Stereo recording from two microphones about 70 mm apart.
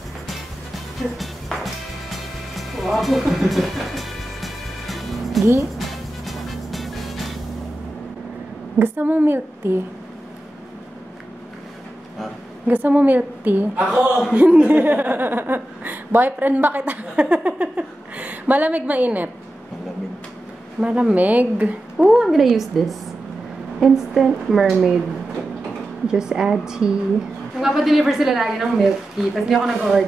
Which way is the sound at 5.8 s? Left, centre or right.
Centre.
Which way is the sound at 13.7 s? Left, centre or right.
Centre.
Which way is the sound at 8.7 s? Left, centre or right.
Right.